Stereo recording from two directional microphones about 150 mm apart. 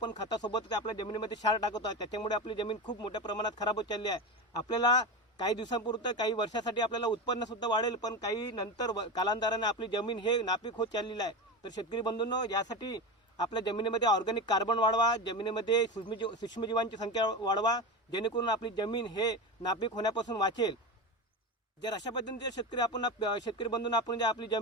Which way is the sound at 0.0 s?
30° left (ahead or behind).